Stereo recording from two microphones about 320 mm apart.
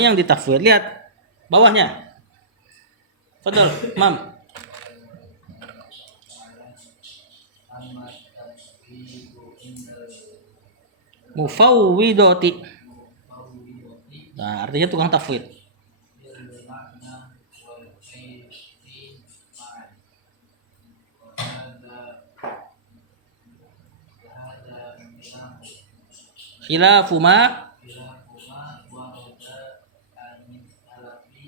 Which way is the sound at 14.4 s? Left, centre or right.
Right.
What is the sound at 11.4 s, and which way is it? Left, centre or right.
Speech, right.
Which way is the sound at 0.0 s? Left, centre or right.
Right.